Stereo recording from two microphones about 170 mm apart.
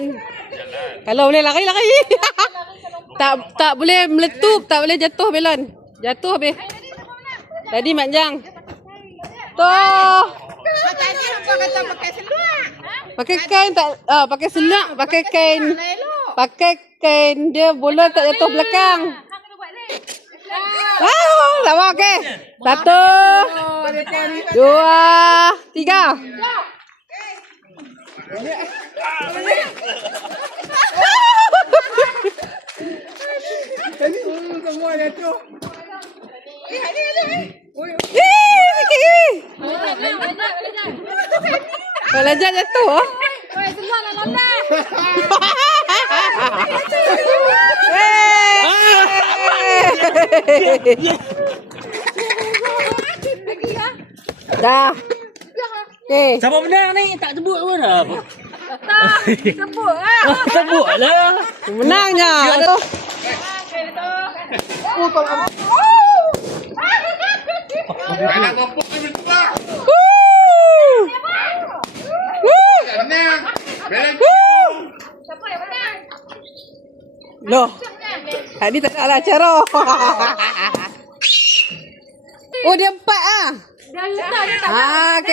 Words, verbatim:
Kalau boleh lari, lari. tak tak boleh meletup, tak boleh jatuh belon. Jatuh habis. Tadi Mak Jang. Tuh. Tadi apa kata pakai seluar? Pakai kain tak ah pakai seluar, pakai kain. Pakai kain dia bola tak jatuh belakang. Ah, sama okey. Satu. Dua, tiga. Tadi semua jatuh. Eh, ada ada. Oi. Eh, sikit ni. Kalau jatuh jatuh. Oi, semua nak lompat. Dah. Okey. Siapa menang ni? Tak sebut pun apa. Tak, sebut ah. Sebutlah. Menang je. Oh, tolong. Nak kopok ni bertuah. Woo! Woo! Menang. Menang. Siapa yang menang? Loh. Tadi tak ada lah cara. Oh, dia empat ah. Dah letak dia tak. Ah,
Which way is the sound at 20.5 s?
20° right (ahead or behind).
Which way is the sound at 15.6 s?
70° right (ahead or behind).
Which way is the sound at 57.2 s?
60° right (ahead or behind).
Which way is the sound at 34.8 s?
70° right (ahead or behind).